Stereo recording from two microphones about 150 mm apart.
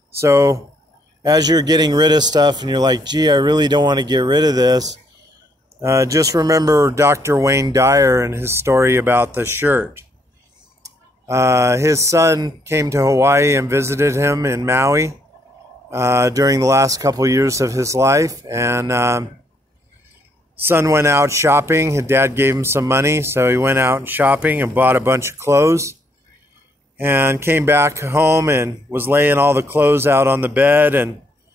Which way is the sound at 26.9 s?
15° right (ahead or behind).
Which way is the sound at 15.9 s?
15° right (ahead or behind).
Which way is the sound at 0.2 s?
20° right (ahead or behind).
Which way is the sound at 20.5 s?
15° right (ahead or behind).